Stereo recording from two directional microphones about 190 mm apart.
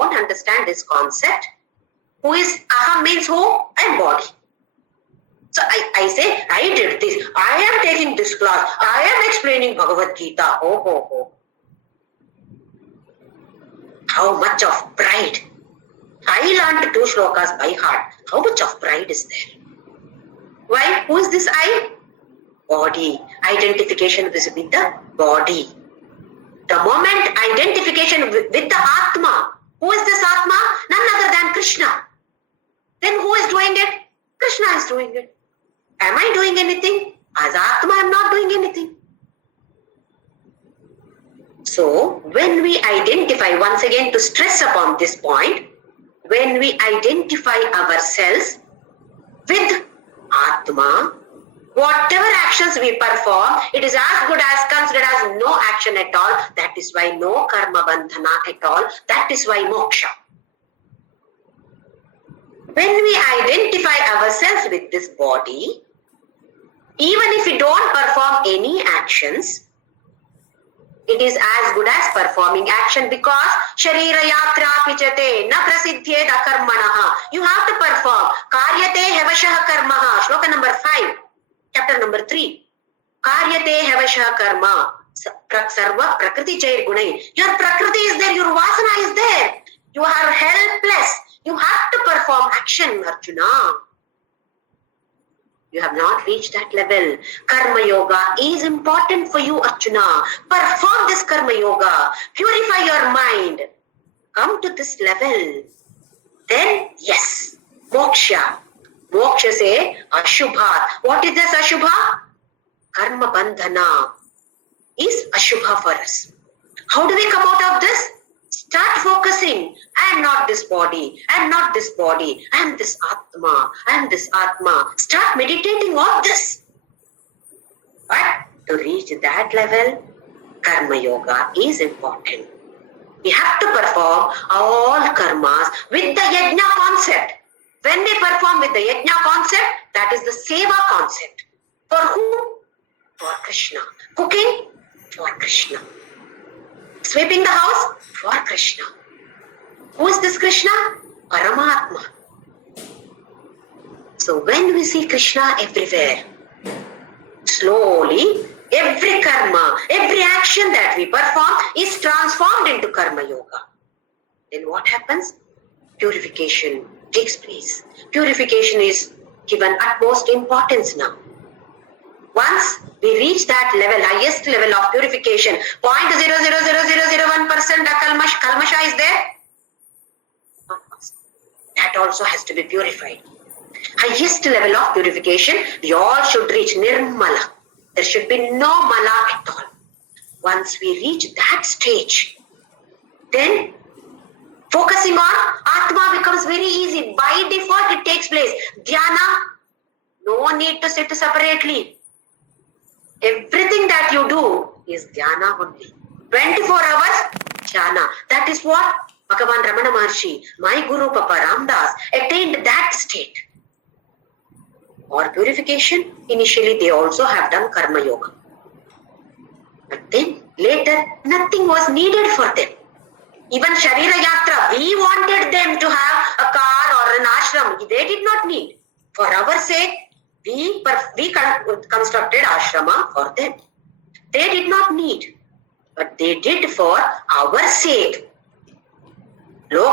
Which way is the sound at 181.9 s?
50° right (ahead or behind).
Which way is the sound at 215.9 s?
55° right (ahead or behind).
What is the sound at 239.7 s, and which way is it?
A man's voice, 55° right (ahead or behind).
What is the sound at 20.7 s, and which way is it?
A woman's voice, 55° right (ahead or behind).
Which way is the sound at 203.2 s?
50° right (ahead or behind).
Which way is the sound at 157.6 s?
65° right (ahead or behind).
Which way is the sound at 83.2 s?
55° right (ahead or behind).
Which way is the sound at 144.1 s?
50° right (ahead or behind).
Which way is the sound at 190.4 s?
55° right (ahead or behind).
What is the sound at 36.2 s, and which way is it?
A woman's voice, 50° right (ahead or behind).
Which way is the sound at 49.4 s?
50° right (ahead or behind).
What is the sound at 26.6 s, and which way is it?
A woman's voice, 50° right (ahead or behind).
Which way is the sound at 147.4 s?
50° right (ahead or behind).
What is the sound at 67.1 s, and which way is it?
A woman's voice, 50° right (ahead or behind).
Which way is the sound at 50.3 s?
55° right (ahead or behind).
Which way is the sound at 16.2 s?
50° right (ahead or behind).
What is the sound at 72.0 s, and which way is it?
Speech, 55° right (ahead or behind).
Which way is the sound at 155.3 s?
50° right (ahead or behind).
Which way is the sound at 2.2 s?
50° right (ahead or behind).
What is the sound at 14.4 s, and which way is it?
A woman's voice, 50° right (ahead or behind).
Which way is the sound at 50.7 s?
60° right (ahead or behind).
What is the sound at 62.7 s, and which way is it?
A woman's voice, 50° right (ahead or behind).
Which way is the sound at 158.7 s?
50° right (ahead or behind).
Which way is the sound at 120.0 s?
50° right (ahead or behind).